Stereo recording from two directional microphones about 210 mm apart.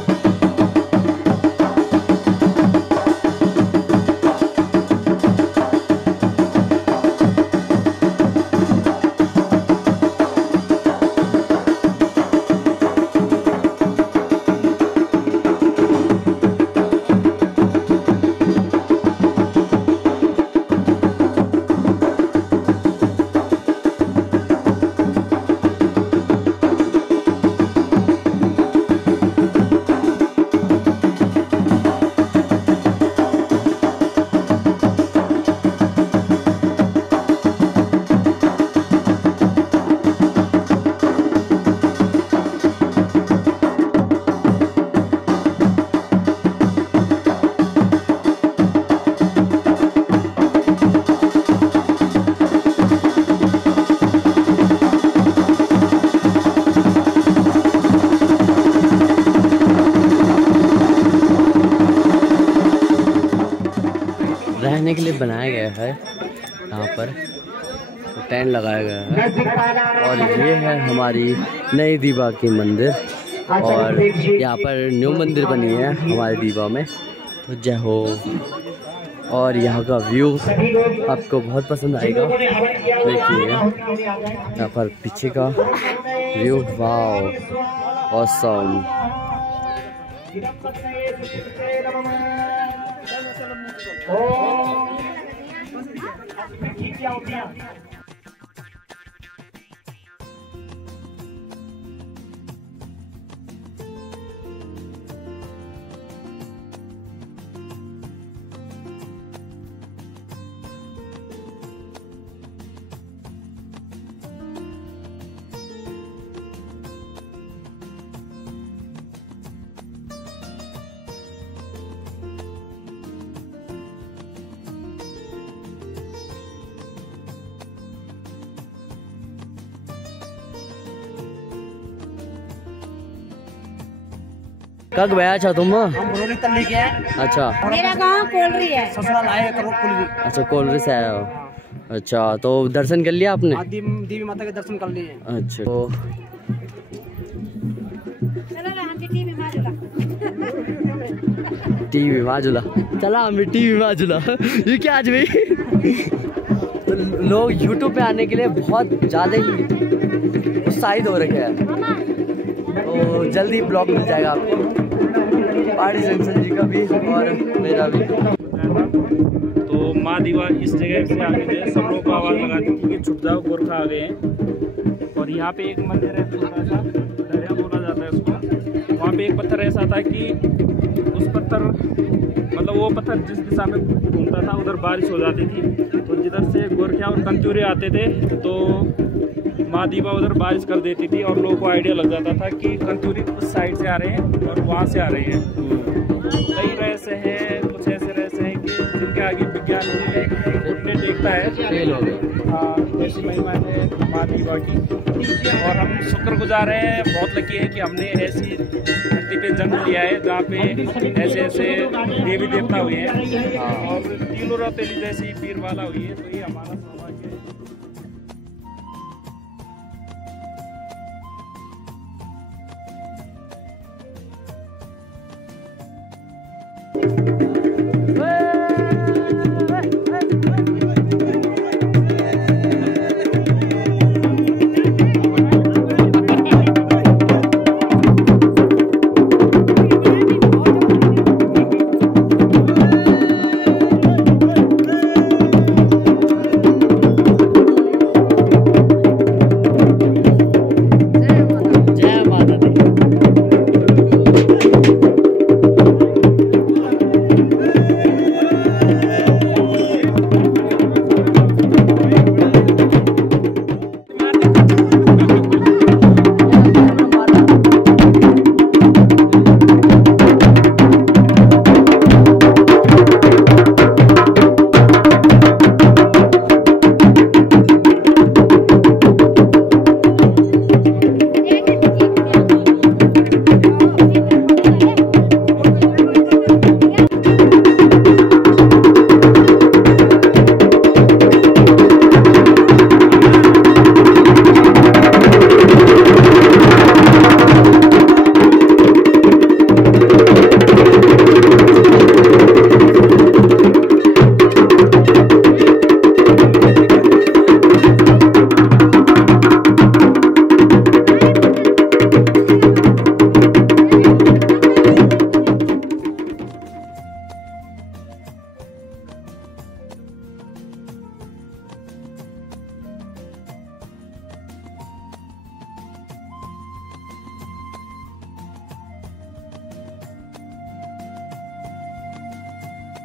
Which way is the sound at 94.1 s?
25° right (ahead or behind).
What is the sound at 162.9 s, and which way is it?
Speech, 10° left (ahead or behind).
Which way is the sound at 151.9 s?
15° left (ahead or behind).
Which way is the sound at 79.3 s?
10° left (ahead or behind).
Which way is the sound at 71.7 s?
10° left (ahead or behind).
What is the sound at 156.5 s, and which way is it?
Speech, 15° left (ahead or behind).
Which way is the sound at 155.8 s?
35° left (ahead or behind).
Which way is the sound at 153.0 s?
30° left (ahead or behind).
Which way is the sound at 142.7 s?
5° left (ahead or behind).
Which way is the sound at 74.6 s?
30° left (ahead or behind).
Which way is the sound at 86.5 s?
20° left (ahead or behind).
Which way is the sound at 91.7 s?
50° left (ahead or behind).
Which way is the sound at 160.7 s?
10° left (ahead or behind).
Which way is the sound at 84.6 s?
10° left (ahead or behind).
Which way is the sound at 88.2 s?
5° left (ahead or behind).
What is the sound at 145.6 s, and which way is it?
Speech, 15° right (ahead or behind).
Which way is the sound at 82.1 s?
30° left (ahead or behind).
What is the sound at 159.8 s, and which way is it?
Music, 50° left (ahead or behind).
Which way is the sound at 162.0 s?
45° left (ahead or behind).